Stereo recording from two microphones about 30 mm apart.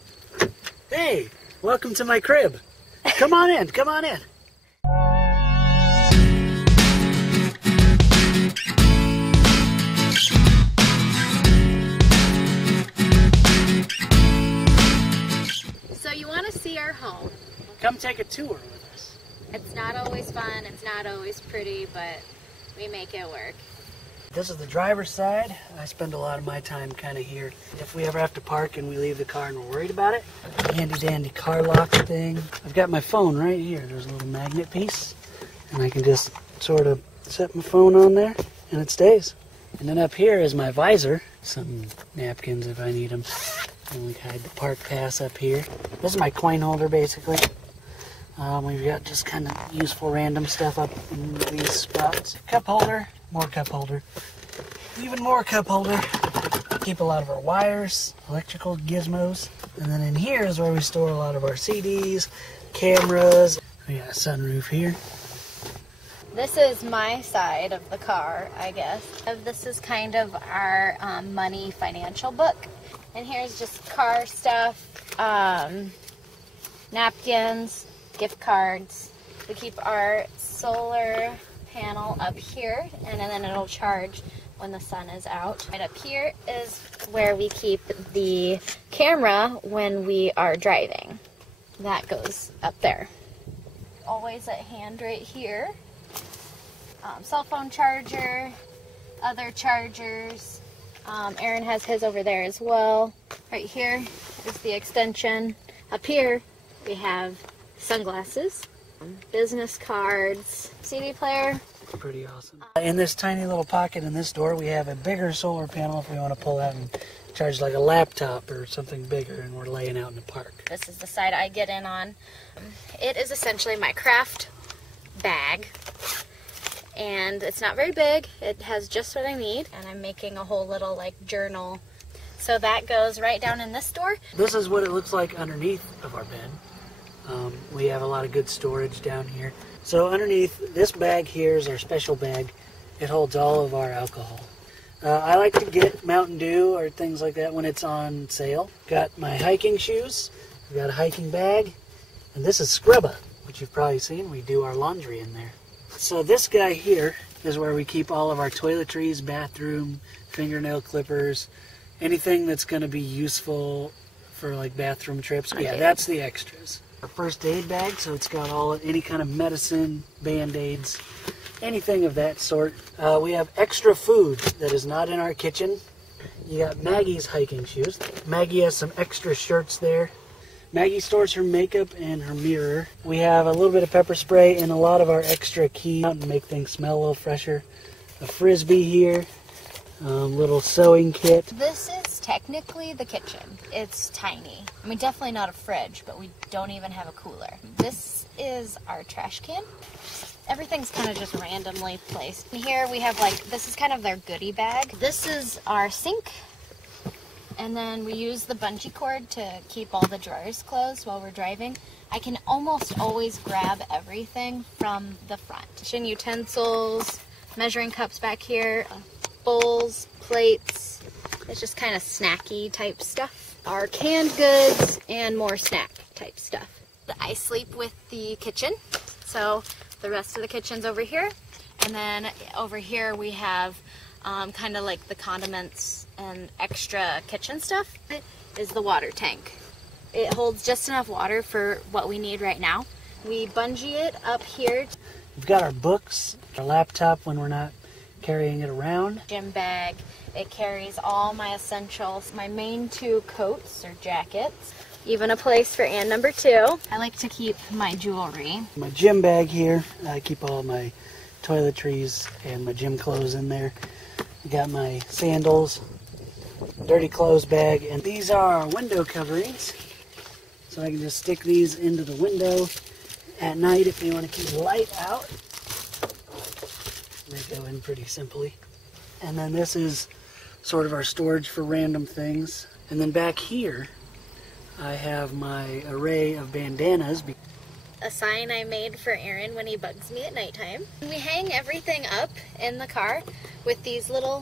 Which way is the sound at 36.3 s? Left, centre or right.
Centre.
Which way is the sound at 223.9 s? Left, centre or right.
Right.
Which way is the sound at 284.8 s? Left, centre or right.
Left.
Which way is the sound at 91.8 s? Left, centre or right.
Centre.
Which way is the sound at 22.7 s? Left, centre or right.
Centre.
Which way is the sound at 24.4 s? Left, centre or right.
Centre.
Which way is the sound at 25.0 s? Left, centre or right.
Right.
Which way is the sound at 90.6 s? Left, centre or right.
Right.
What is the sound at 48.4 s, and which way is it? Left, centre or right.
Speech, centre.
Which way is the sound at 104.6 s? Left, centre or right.
Centre.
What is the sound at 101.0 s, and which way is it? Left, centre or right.
A woman's voice, centre.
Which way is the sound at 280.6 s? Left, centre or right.
Centre.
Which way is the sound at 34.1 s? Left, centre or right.
Centre.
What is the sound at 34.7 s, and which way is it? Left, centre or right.
Speech, centre.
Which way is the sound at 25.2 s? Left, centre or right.
Centre.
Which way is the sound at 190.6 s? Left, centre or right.
Right.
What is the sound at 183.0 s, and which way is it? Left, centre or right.
Speech, centre.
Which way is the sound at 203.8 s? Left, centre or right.
Centre.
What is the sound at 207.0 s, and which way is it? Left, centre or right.
Insect, centre.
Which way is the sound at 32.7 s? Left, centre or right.
Left.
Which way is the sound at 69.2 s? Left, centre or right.
Centre.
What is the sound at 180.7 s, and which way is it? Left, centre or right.
Speech, centre.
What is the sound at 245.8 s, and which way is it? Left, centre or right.
Speech, right.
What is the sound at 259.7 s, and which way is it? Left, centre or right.
Speech, centre.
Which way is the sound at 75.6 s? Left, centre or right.
Centre.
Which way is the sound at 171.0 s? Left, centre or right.
Centre.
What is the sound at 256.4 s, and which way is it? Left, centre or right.
Speech, left.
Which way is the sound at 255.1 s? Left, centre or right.
Left.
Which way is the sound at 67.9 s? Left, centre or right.
Centre.